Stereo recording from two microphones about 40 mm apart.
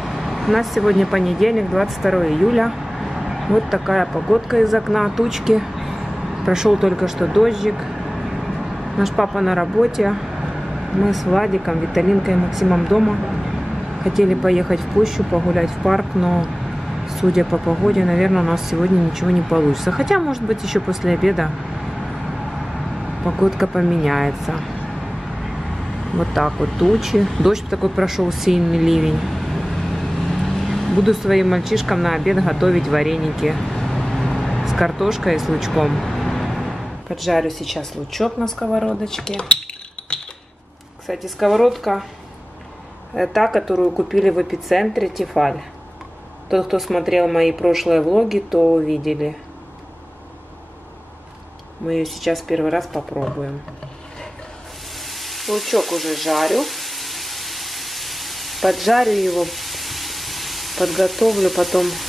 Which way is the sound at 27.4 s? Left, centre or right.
Centre.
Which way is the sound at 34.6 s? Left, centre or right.
Centre.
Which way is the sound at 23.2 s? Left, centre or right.
Centre.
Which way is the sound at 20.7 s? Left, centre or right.
Centre.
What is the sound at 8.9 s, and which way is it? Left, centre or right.
Speech, centre.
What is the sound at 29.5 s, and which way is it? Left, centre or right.
Vehicle, centre.